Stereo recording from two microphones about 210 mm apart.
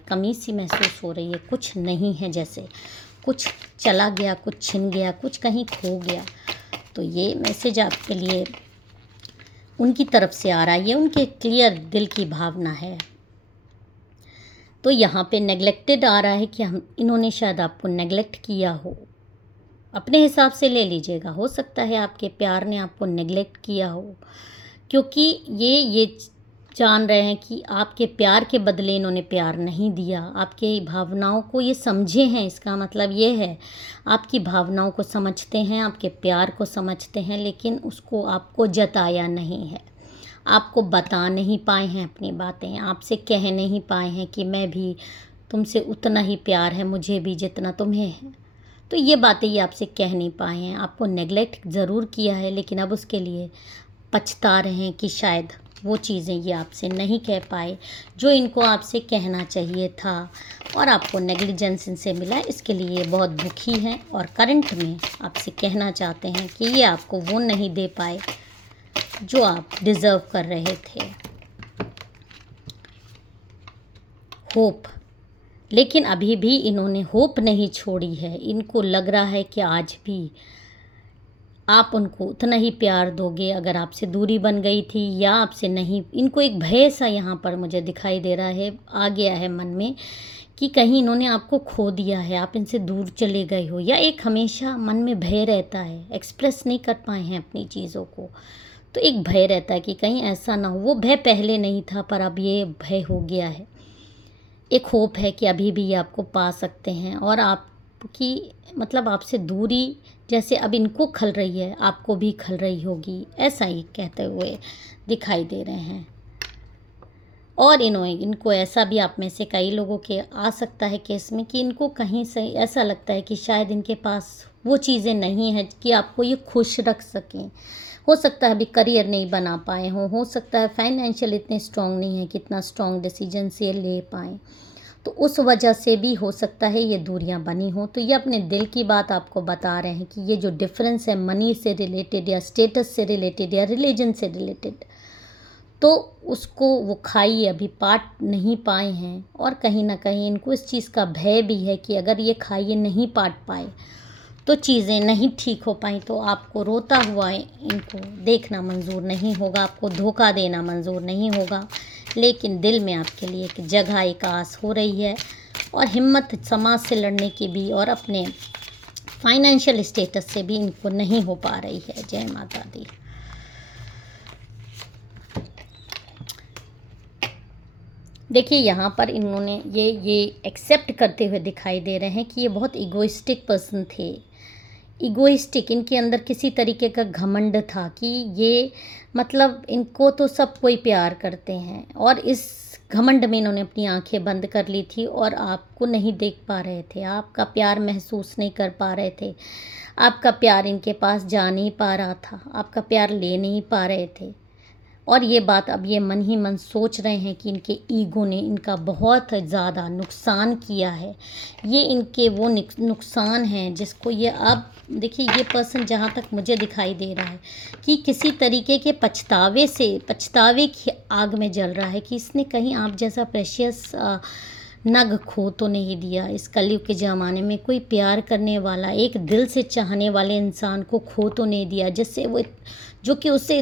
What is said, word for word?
कमी सी महसूस हो रही है, कुछ नहीं है, जैसे कुछ चला गया, कुछ छिन गया, कुछ कहीं खो गया। तो ये मैसेज आपके लिए उनकी तरफ से आ रहा है, ये उनके क्लियर दिल की भावना है। तो यहाँ पे नेगलेक्टेड आ रहा है कि हम इन्होंने शायद आपको नेगलेक्ट किया हो, अपने हिसाब से ले लीजिएगा। हो सकता है आपके प्यार ने आपको नेगलेक्ट किया हो, क्योंकि ये ये जान रहे हैं कि आपके प्यार के बदले इन्होंने प्यार नहीं दिया। आपके भावनाओं को ये समझे हैं, इसका मतलब ये है आपकी भावनाओं को समझते हैं, आपके प्यार को समझते हैं, लेकिन उसको आपको जताया नहीं है, आपको बता नहीं पाए हैं अपनी बातें, आपसे कह नहीं पाए हैं कि मैं भी तुमसे उतना ही प्यार है मुझे भी जितना तुम्हें है। तो ये बातें ये आपसे कह नहीं पाए हैं, आपको नेगलेक्ट ज़रूर किया है, लेकिन अब उसके लिए पछता रहे हैं कि शायद वो चीज़ें ये आपसे नहीं कह पाए जो इनको आपसे कहना चाहिए था, और आपको नेग्लिजेंस इनसे मिला। इसके लिए बहुत दुखी हैं और करंट में आपसे कहना चाहते हैं कि ये आपको वो नहीं दे पाए जो आप डिज़र्व कर रहे थे। होप, लेकिन अभी भी इन्होंने होप नहीं छोड़ी है। इनको लग रहा है कि आज भी आप उनको उतना ही प्यार दोगे अगर आपसे दूरी बन गई थी या आपसे नहीं। इनको एक भय सा यहाँ पर मुझे दिखाई दे रहा है, आ गया है मन में कि कहीं इन्होंने आपको खो दिया है, आप इनसे दूर चले गए हो, या एक हमेशा मन में भय रहता है, एक्सप्रेस नहीं कर पाए हैं अपनी चीज़ों को, तो एक भय रहता है कि कहीं ऐसा ना हो। वो भय पहले नहीं था पर अब ये भय हो गया है। एक होप है कि अभी भी ये आपको पा सकते हैं, और आपकी मतलब आपसे दूरी जैसे अब इनको खल रही है आपको भी खल रही होगी, ऐसा ही कहते हुए दिखाई दे रहे हैं। और इन्होंने इनको ऐसा भी आप में से कई लोगों के आ सकता है केस में कि इनको कहीं से ऐसा लगता है कि शायद इनके पास वो चीज़ें नहीं हैं कि आपको ये खुश रख सकें। हो सकता है अभी करियर नहीं बना पाए हों, हो सकता है फाइनेंशियल इतने स्ट्रॉन्ग नहीं है कि इतना स्ट्रॉन्ग डिसीजन से ले पाएँ, तो उस वजह से भी हो सकता है ये दूरियां बनी हो। तो ये अपने दिल की बात आपको बता रहे हैं कि ये जो डिफरेंस है मनी से रिलेटेड या स्टेटस से रिलेटेड या रिलीजन से रिलेटेड, तो उसको वो खाई अभी पाट नहीं पाए हैं, और कहीं ना कहीं इनको इस चीज़ का भय भी है कि अगर ये खाई नहीं पाट पाए तो चीज़ें नहीं ठीक हो पाई, तो आपको रोता हुआ इनको देखना मंजूर नहीं होगा, आपको धोखा देना मंजूर नहीं होगा। लेकिन दिल में आपके लिए एक जगह, एक आस हो रही है, और हिम्मत समाज से लड़ने की भी और अपने फाइनेंशियल स्टेटस से भी इनको नहीं हो पा रही है। जय माता दी। देखिए यहाँ पर इन्होंने ये ये एक्सेप्ट करते हुए दिखाई दे रहे हैं कि ये बहुत इगोइस्टिक पर्सन थे। इगोइस्टिक, इनके अंदर किसी तरीके का घमंड था कि ये मतलब इनको तो सब कोई प्यार करते हैं, और इस घमंड में इन्होंने अपनी आंखें बंद कर ली थी और आपको नहीं देख पा रहे थे, आपका प्यार महसूस नहीं कर पा रहे थे, आपका प्यार इनके पास जा नहीं पा रहा था, आपका प्यार ले नहीं पा रहे थे। और ये बात अब ये मन ही मन सोच रहे हैं कि इनके ईगो ने इनका बहुत ज़्यादा नुकसान किया है। ये इनके वो नुकसान हैं जिसको ये अब देखिए, ये पर्सन जहाँ तक मुझे दिखाई दे रहा है कि किसी तरीके के पछतावे से पछतावे की आग में जल रहा है कि इसने कहीं आप जैसा प्रेशियस नग खो तो नहीं दिया। इस कलयुग के ज़माने में कोई प्यार करने वाला, एक दिल से चाहने वाले इंसान को खो तो नहीं दिया, जिससे वो जो कि उससे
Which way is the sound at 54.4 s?
75° left (ahead or behind).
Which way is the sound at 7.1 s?
70° left (ahead or behind).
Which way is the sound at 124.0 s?
60° left (ahead or behind).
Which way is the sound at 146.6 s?
20° left (ahead or behind).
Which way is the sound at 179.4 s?
10° right (ahead or behind).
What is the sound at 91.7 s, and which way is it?
A woman's voice, 65° left (ahead or behind).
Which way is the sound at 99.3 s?
25° left (ahead or behind).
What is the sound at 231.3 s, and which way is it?
A woman's voice, 85° left.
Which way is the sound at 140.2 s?
15° left (ahead or behind).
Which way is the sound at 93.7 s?
65° left (ahead or behind).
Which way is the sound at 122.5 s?
60° left (ahead or behind).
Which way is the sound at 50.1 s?
30° left (ahead or behind).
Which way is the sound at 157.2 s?
65° left (ahead or behind).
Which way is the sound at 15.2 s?
20° left (ahead or behind).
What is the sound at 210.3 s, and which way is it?
A woman's voice, 70° left (ahead or behind).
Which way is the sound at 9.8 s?
70° left (ahead or behind).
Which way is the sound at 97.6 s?
60° left (ahead or behind).